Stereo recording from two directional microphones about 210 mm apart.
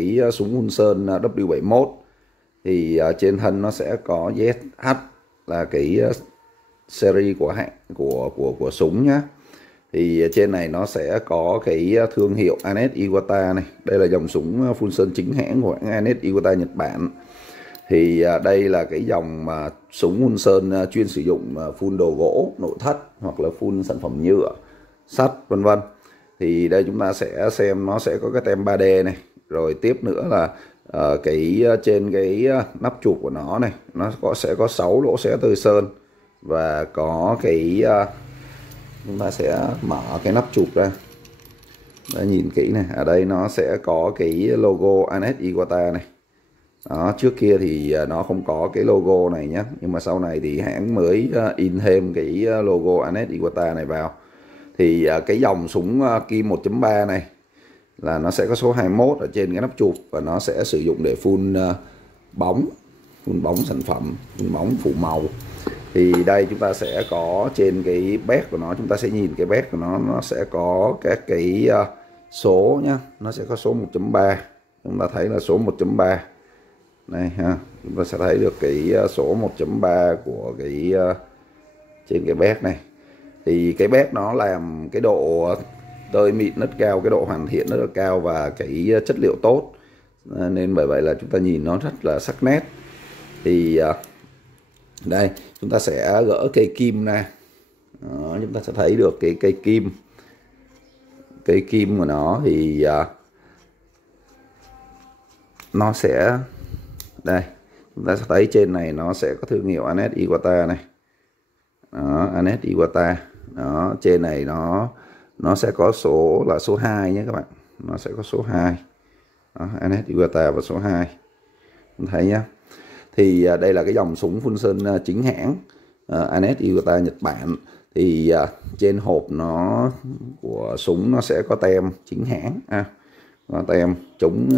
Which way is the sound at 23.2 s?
10° left (ahead or behind).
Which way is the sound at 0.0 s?
5° right (ahead or behind).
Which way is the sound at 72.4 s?
25° right (ahead or behind).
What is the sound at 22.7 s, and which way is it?
Speech, 15° right (ahead or behind).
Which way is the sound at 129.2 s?
Centre (ahead or behind).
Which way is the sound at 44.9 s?
5° right (ahead or behind).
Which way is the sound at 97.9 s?
40° right (ahead or behind).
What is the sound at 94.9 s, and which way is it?
Speech, 25° right (ahead or behind).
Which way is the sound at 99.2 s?
Centre (ahead or behind).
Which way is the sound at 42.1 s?
20° right (ahead or behind).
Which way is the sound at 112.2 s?
Centre (ahead or behind).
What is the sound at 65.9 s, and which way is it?
Speech, 10° right (ahead or behind).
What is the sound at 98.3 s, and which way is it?
Speech, 30° right (ahead or behind).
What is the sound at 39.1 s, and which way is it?
Speech, 15° right (ahead or behind).